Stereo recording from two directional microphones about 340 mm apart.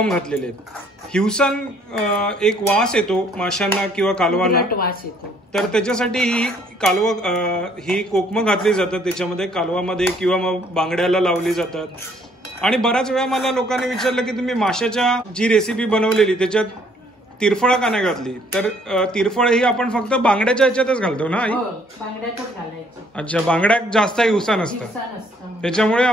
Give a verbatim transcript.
घातलेले आहेत। हिवसन एक वास येतो माशांना किंवा कालवांना, वास येतो, तर त्याच्यासाठी ही कालवा ही कोकम घातली जातात त्याच्यामध्ये, कालवामध्ये किंवा मग बांगड्याला लावली जातात। आणि बऱ्याच वेळा मला लोकांनी विचारलं की तुम्ही माशाच्या जी रेसिपी बनवलेली त्याच्यात तिरफळ का नाही घातली, तर तिरफळ ही आपण फक्त बांगड्याच्या ह्याच्यातच घालतो ना आई? बांगड्यातच घालायची। अच्छा, बांगड्यात जास्त हिवसन असतं त्याच्यामुळे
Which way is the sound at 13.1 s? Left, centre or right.
Centre.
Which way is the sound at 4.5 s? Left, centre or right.
Left.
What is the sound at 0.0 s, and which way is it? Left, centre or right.
Speech, centre.